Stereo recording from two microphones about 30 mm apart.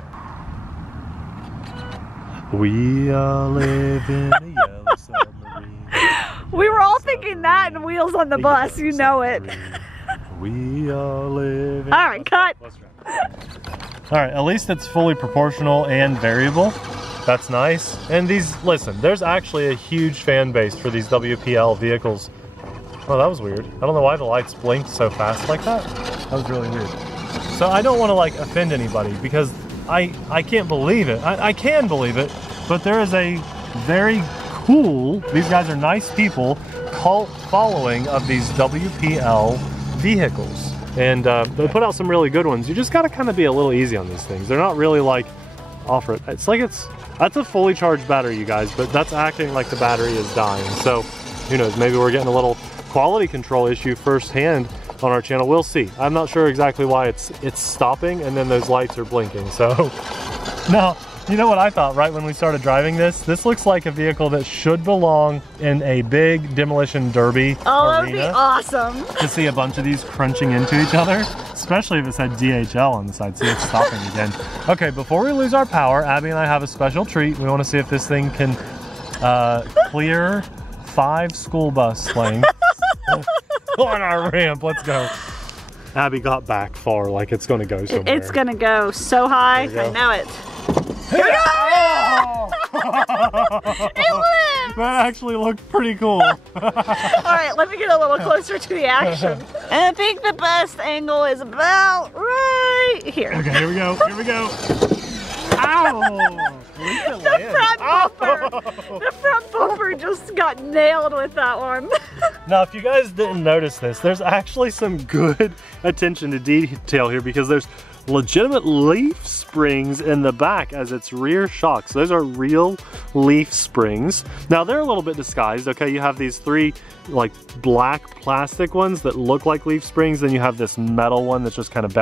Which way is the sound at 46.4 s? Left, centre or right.
Right.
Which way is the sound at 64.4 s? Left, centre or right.
Right.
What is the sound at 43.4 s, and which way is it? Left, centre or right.
Speech, right.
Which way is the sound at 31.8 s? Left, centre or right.
Centre.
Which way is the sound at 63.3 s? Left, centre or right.
Right.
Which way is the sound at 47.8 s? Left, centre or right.
Centre.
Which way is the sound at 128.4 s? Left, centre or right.
Right.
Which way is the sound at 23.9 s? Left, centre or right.
Right.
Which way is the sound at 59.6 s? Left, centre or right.
Centre.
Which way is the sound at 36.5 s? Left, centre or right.
Right.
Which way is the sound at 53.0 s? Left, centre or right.
Centre.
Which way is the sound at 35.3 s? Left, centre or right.
Centre.